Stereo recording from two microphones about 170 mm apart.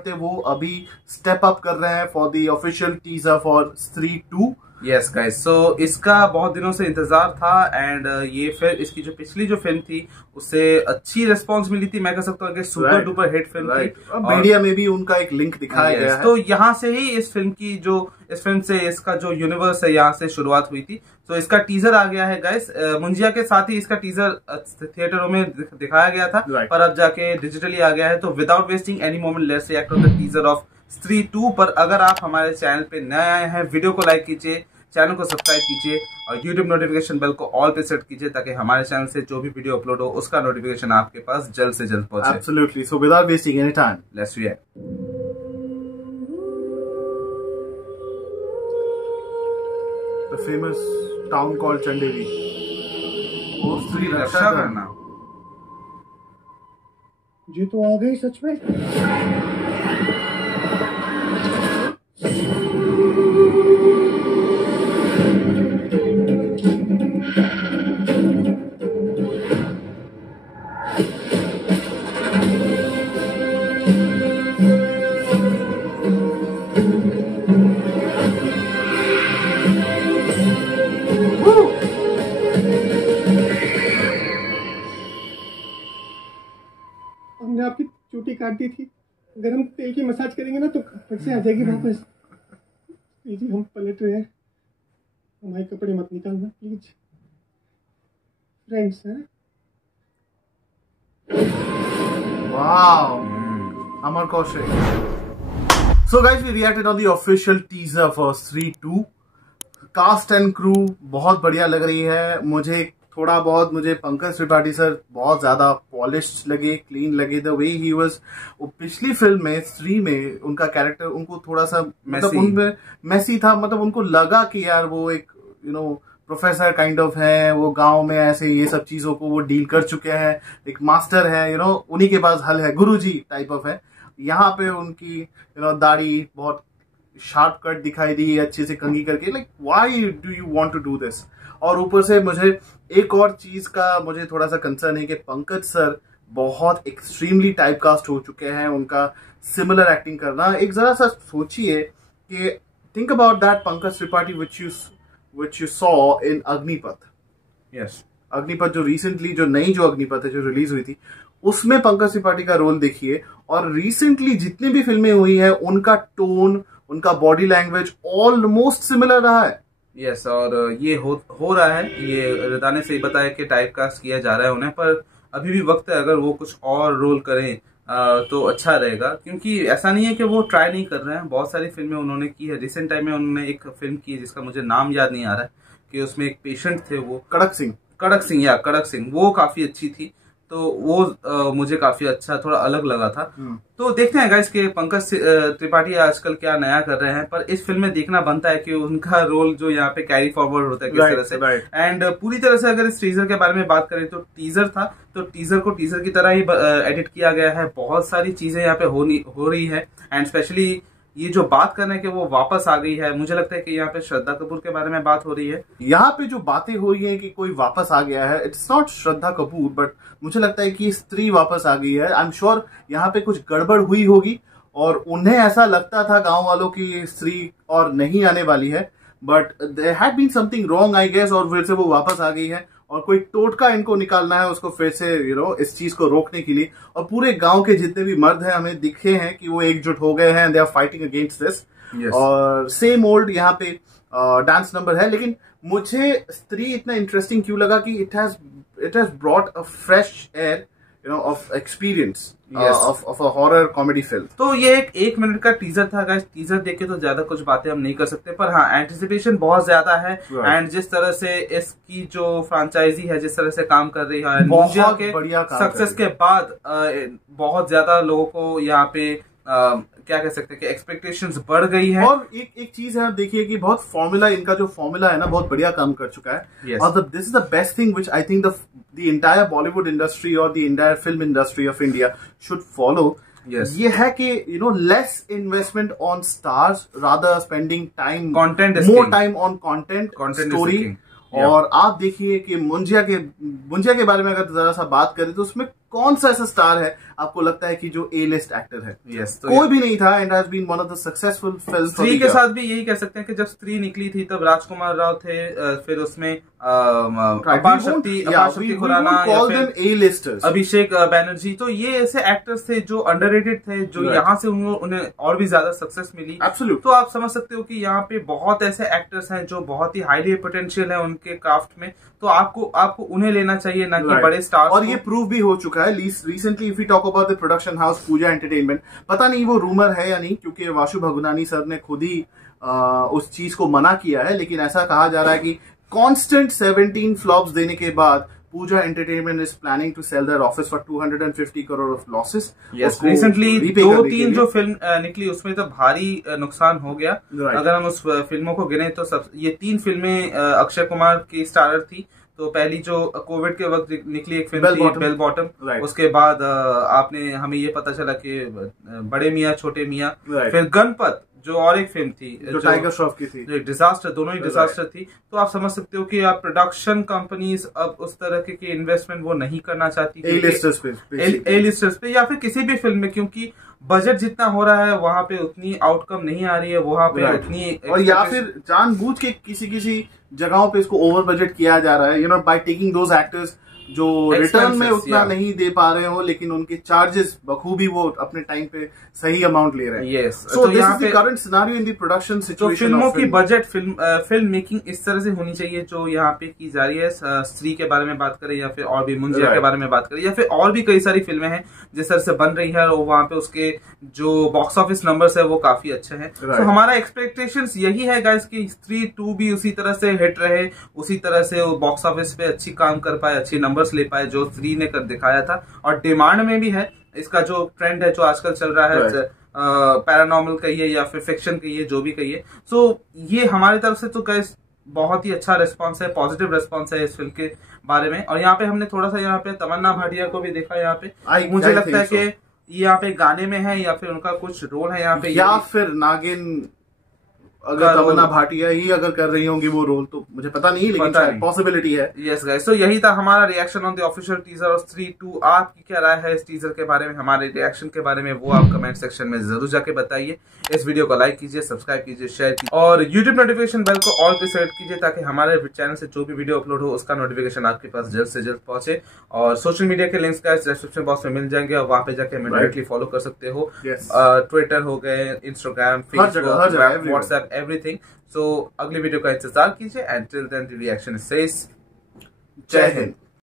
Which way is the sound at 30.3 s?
10° right (ahead or behind).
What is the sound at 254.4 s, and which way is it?
Speech, 15° right (ahead or behind).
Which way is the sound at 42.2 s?
20° left (ahead or behind).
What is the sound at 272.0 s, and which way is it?
A man's voice, 15° left (ahead or behind).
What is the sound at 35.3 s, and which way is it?
Speech, centre (ahead or behind).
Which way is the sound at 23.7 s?
10° right (ahead or behind).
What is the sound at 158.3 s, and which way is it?
Speech, 15° left (ahead or behind).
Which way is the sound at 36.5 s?
15° right (ahead or behind).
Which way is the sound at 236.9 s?
15° left (ahead or behind).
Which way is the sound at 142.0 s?
20° left (ahead or behind).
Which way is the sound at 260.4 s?
15° right (ahead or behind).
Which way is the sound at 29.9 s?
Centre (ahead or behind).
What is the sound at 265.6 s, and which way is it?
Speech, 10° right (ahead or behind).